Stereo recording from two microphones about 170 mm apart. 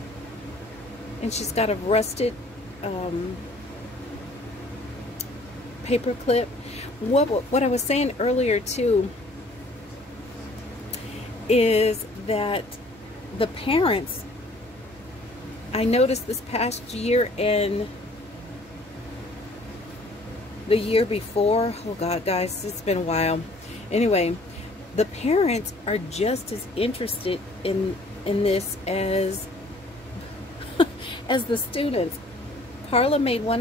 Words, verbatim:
And she's got a rusted um, paper clip. What, what, what I was saying earlier too is that the parents, I noticed this past year and the year before, oh God, guys, it's been a while. Anyway, the parents are just as interested in in this as as the students. Carla made one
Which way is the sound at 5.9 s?
40° left (ahead or behind).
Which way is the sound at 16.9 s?
40° left (ahead or behind).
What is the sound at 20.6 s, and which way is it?
Speech, 35° left (ahead or behind).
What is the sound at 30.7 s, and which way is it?
A woman's voice, 30° left (ahead or behind).